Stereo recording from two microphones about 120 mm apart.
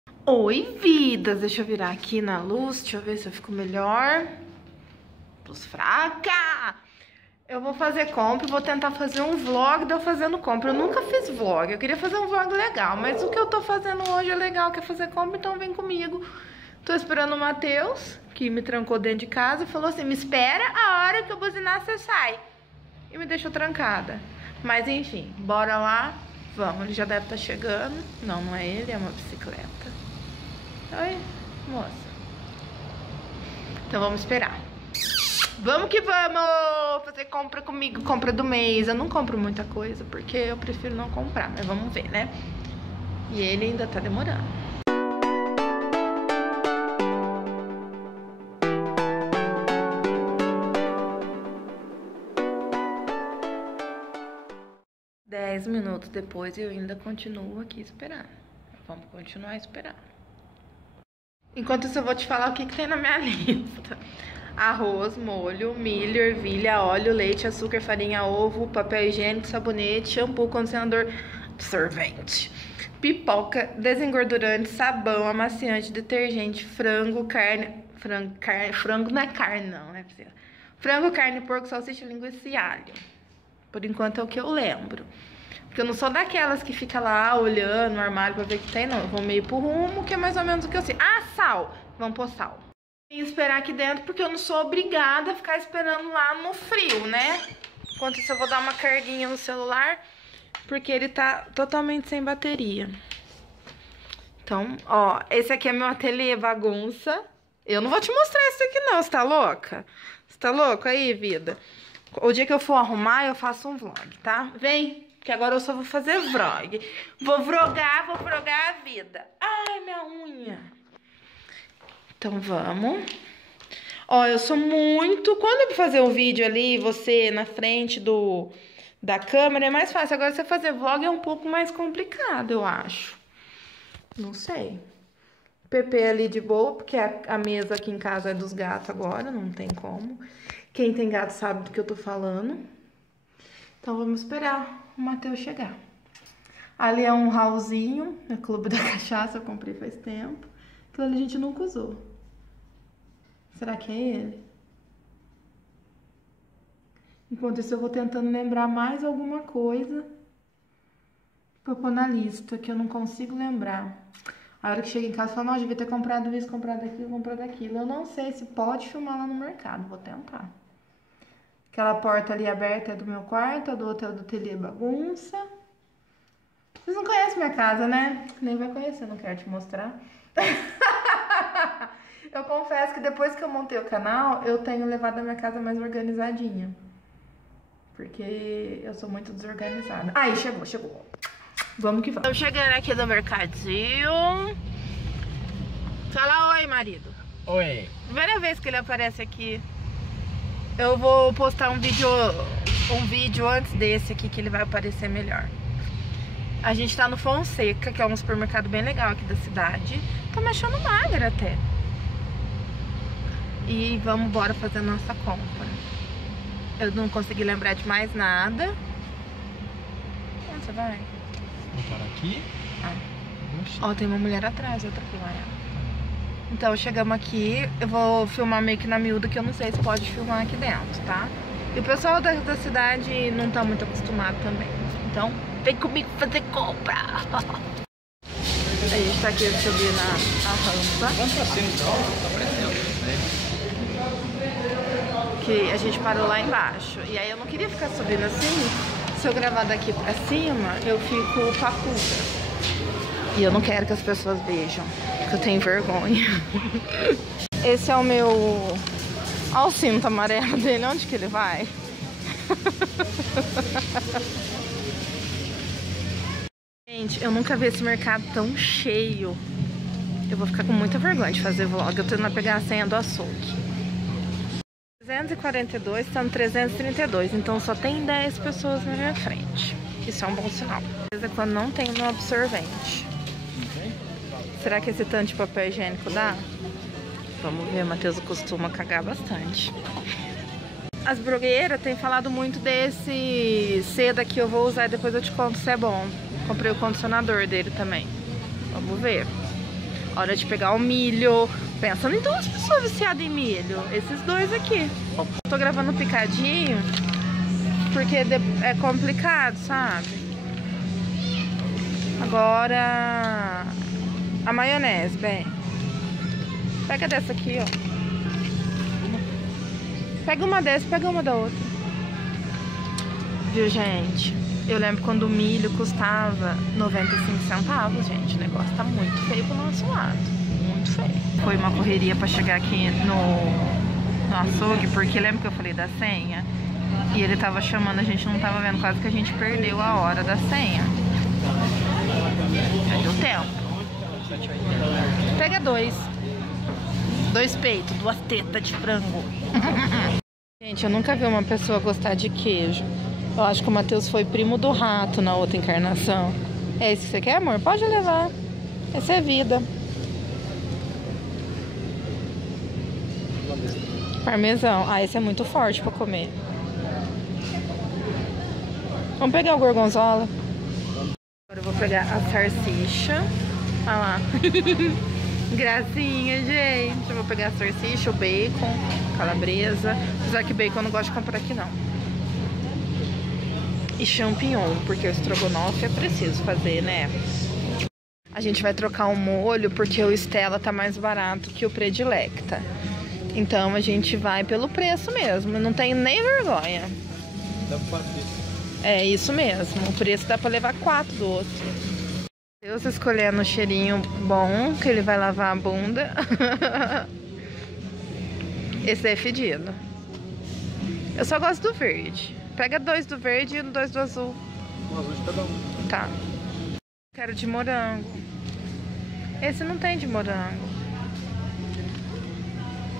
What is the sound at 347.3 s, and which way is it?
Speech, 50° left (ahead or behind).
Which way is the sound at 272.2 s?
15° left (ahead or behind).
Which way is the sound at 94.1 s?
15° left (ahead or behind).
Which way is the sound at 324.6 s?
15° left (ahead or behind).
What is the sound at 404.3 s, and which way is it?
Speech, 10° left (ahead or behind).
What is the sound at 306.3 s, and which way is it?
Speech, 25° left (ahead or behind).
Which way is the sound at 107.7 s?
30° left (ahead or behind).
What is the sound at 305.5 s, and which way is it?
Speech, 10° left (ahead or behind).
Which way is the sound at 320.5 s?
15° left (ahead or behind).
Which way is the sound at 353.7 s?
55° left (ahead or behind).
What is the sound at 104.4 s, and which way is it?
A woman's voice, 20° left (ahead or behind).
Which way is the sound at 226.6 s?
15° left (ahead or behind).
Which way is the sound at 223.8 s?
5° left (ahead or behind).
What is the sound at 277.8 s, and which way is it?
Speech, 15° left (ahead or behind).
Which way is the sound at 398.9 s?
50° left (ahead or behind).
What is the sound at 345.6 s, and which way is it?
Speech, 50° left (ahead or behind).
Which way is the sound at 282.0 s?
10° left (ahead or behind).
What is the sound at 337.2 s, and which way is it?
Speech, 10° left (ahead or behind).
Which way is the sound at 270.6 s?
10° left (ahead or behind).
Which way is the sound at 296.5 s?
15° right (ahead or behind).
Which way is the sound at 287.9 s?
5° left (ahead or behind).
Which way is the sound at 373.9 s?
Centre (ahead or behind).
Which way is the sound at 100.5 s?
40° left (ahead or behind).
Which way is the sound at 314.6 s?
20° left (ahead or behind).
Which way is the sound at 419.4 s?
10° left (ahead or behind).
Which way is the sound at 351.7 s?
40° left (ahead or behind).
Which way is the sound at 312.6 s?
15° left (ahead or behind).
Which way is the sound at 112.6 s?
20° left (ahead or behind).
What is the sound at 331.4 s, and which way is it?
Speech, 15° left (ahead or behind).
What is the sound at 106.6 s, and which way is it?
Speech, 45° left (ahead or behind).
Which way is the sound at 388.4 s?
25° left (ahead or behind).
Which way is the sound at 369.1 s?
45° left (ahead or behind).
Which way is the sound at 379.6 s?
15° left (ahead or behind).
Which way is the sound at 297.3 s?
15° left (ahead or behind).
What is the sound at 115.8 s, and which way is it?
A woman's voice, 10° left (ahead or behind).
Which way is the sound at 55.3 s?
15° left (ahead or behind).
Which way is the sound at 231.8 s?
15° left (ahead or behind).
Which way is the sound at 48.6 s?
Centre (ahead or behind).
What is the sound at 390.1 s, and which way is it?
Speech, 30° left (ahead or behind).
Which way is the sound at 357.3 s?
30° left (ahead or behind).